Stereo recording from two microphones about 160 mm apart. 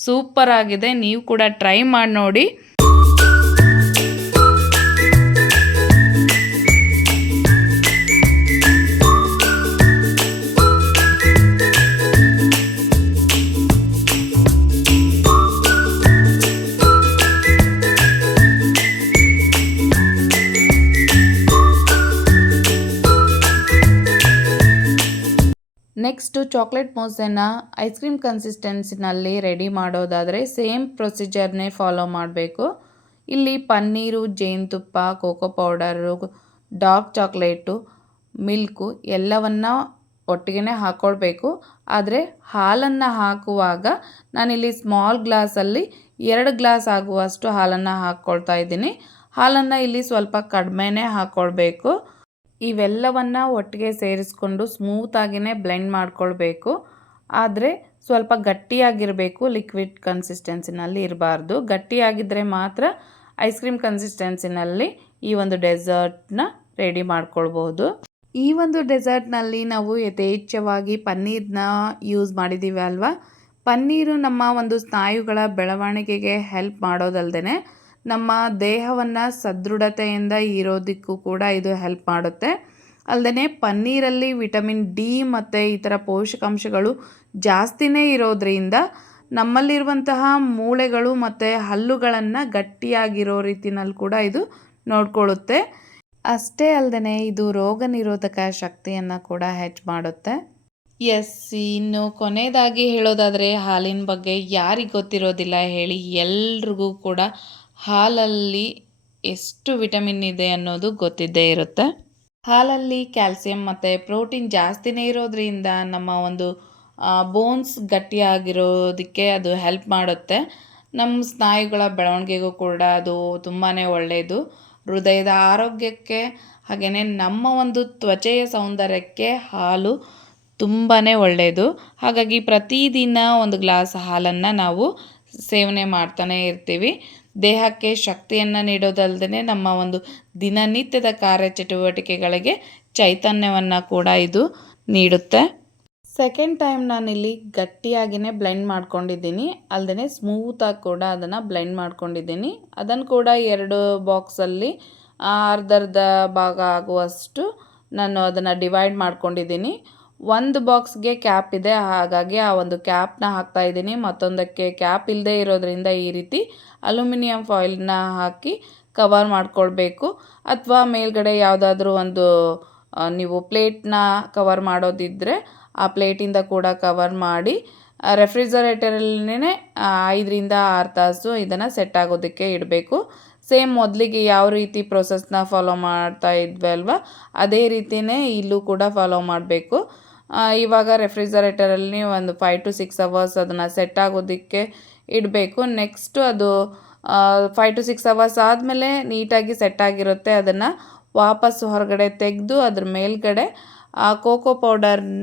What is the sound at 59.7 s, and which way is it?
A woman's voice, 40° left (ahead or behind).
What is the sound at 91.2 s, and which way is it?
A woman's voice, 15° left (ahead or behind).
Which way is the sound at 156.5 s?
15° left (ahead or behind).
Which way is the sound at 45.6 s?
10° left (ahead or behind).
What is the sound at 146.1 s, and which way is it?
Speech, 15° left (ahead or behind).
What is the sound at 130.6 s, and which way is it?
Speech, 30° left (ahead or behind).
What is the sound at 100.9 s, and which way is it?
Speech, 45° left (ahead or behind).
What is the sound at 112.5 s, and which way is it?
A woman's voice, 45° left (ahead or behind).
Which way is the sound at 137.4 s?
45° left (ahead or behind).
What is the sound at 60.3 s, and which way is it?
Speech, 15° left (ahead or behind).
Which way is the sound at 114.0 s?
50° left (ahead or behind).